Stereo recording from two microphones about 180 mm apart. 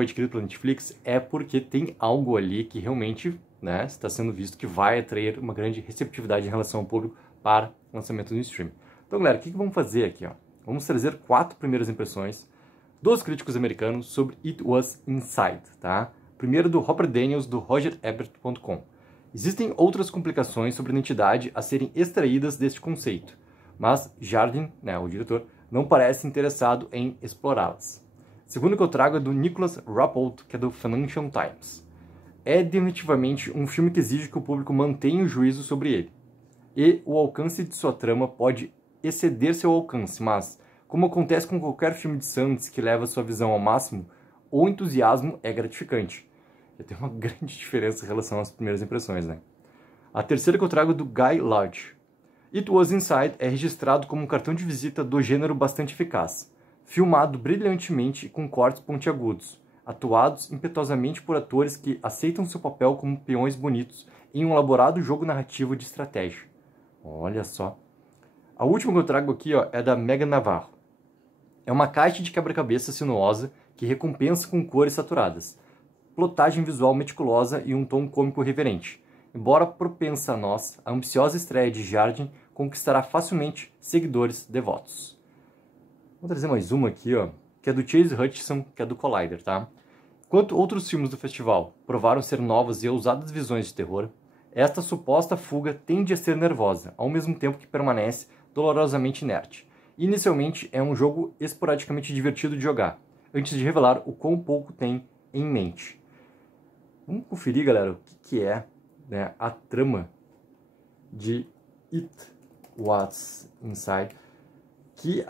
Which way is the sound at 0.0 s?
5° left (ahead or behind).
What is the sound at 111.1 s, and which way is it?
Speech, 20° left (ahead or behind).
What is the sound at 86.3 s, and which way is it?
Speech, 15° left (ahead or behind).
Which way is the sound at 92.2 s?
5° left (ahead or behind).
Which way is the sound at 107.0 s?
15° left (ahead or behind).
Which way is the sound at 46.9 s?
10° left (ahead or behind).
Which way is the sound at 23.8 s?
10° left (ahead or behind).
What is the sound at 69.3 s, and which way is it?
Speech, 5° left (ahead or behind).